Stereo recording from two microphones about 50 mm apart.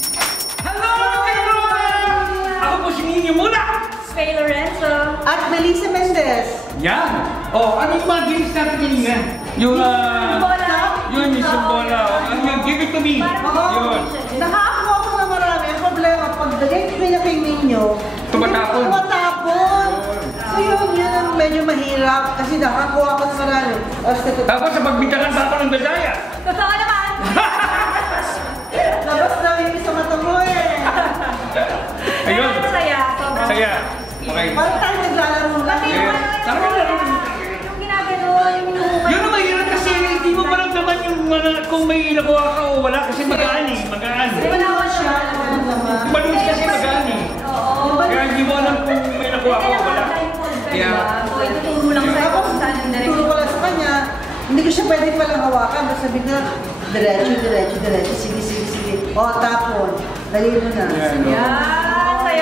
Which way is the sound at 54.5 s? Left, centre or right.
Centre.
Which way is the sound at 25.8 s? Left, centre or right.
Centre.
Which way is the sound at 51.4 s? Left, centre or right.
Centre.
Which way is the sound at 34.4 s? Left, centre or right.
Centre.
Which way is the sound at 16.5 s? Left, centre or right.
Centre.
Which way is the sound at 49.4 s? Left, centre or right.
Centre.